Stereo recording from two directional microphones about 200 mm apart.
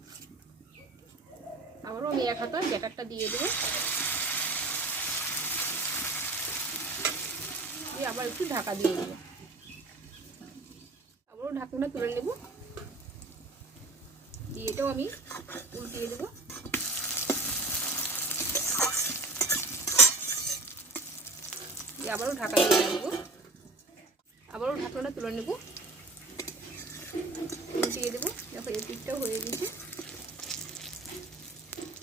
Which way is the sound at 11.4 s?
10° right (ahead or behind).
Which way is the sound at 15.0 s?
10° left (ahead or behind).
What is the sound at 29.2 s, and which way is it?
Speech, 10° left (ahead or behind).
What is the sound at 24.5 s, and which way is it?
Speech, 5° right (ahead or behind).